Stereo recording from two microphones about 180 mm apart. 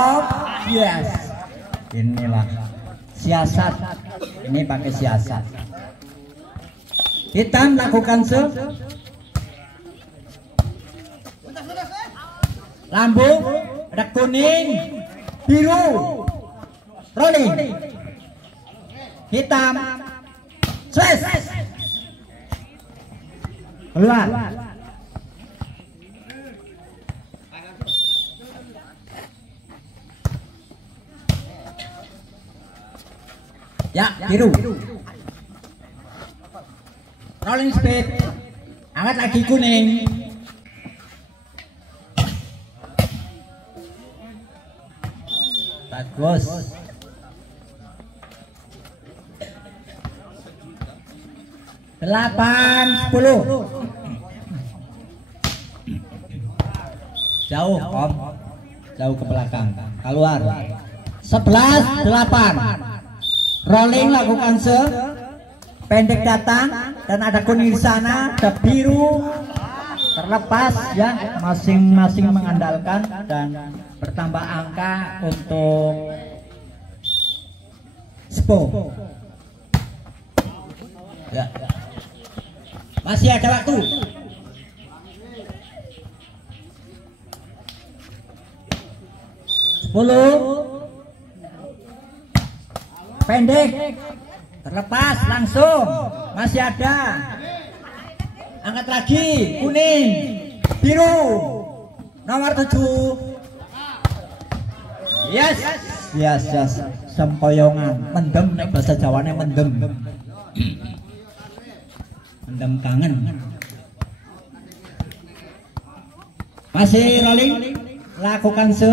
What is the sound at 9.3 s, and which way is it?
Basketball bounce, 15° left (ahead or behind).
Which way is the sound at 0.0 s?
20° right (ahead or behind).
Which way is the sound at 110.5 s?
30° left (ahead or behind).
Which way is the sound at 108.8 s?
5° left (ahead or behind).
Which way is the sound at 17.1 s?
20° right (ahead or behind).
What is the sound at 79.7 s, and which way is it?
Basketball bounce, 15° left (ahead or behind).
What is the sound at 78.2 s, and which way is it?
A man's voice, 20° right (ahead or behind).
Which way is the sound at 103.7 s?
40° left (ahead or behind).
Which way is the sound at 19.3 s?
20° right (ahead or behind).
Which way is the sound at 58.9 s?
25° left (ahead or behind).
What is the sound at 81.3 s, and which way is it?
Speech, 15° right (ahead or behind).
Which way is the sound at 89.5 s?
30° right (ahead or behind).